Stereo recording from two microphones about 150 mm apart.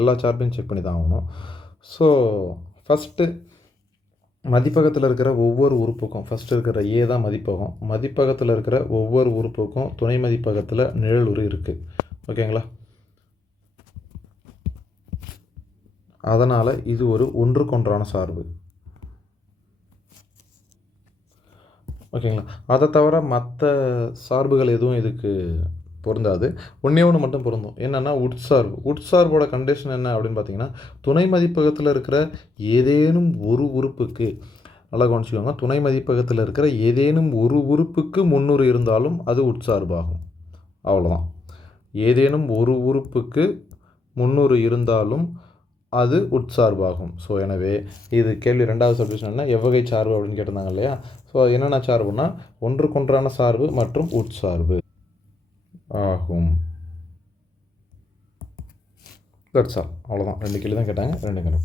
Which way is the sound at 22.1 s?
35° left (ahead or behind).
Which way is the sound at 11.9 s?
25° left (ahead or behind).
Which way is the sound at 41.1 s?
35° left (ahead or behind).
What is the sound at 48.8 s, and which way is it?
Speech, 35° left (ahead or behind).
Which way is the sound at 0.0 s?
35° left (ahead or behind).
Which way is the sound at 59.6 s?
35° left (ahead or behind).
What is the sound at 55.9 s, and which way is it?
Speech, 30° left (ahead or behind).